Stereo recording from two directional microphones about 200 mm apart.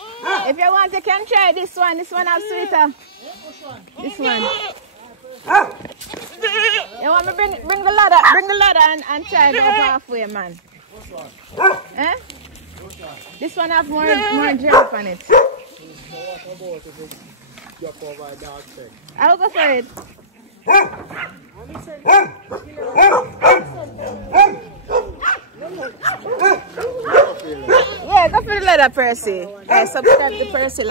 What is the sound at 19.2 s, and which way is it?
Speech, 40° right (ahead or behind).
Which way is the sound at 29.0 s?
15° right (ahead or behind).